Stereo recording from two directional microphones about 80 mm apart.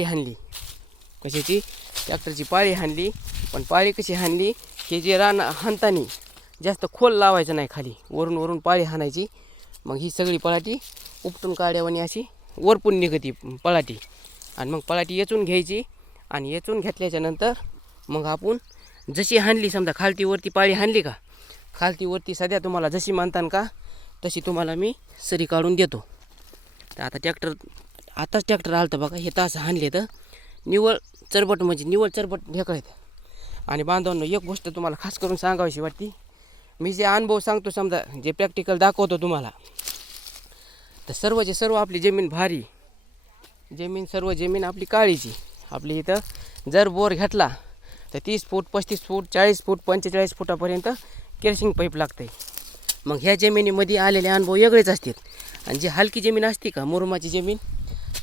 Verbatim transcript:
हाणली कशाची ट्रॅक्टरची पाळी हाणली. पण पाळी कशी हाणली की जे रान हाणतानी जास्त खोल लावायचं नाही, खाली वरून वरून पाळी हाणायची. मग ही सगळी पळाटी उपटून काढ्यावानी अशी वरपून निघती पळाटी. आणि मग पळाटी येचून घ्यायची. आणि येचून घेतल्याच्या नंतर मग आपण जशी हाणली समजा खालती वरती पाळी हाणली का, खालती वरती सध्या तुम्हाला जशी म्हणतान का तशी तुम्हाला मी सरी काढून देतो. तर आता ट्रॅक्टर आताच ट्रॅक्टर आलं तर बघा हे तास हाणले तर निवळ चरबट म्हणजे निवळ चरबट ढेकळत. आणि बांधवांनो एक गोष्ट तुम्हाला खास करून सांगावीशी वाटते. मी जे अनुभव सांगतो समजा जे प्रॅक्टिकल दाखवतो तुम्हाला, तर सर्वचे सर्व आपली जमीन भारी जमीन सर्व जमीन आपली काळीची. आपली इथं जर बोर घेतला तर तीस फूट पस्तीस फूट चाळीस फूट पंचेचाळीस फुटापर्यंत केरसिंग पाईप लागते. मग ह्या जमिनीमध्ये आलेले अनुभव वेगळेच असतात. आणि जी हलकी जमीन असते का मुरुमाची जमीन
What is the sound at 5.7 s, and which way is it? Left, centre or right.
Speech, right.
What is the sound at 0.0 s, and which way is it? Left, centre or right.
Speech, right.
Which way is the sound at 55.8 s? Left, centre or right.
Right.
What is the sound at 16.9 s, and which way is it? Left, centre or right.
Speech, right.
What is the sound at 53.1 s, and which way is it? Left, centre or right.
Speech, right.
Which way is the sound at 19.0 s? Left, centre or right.
Centre.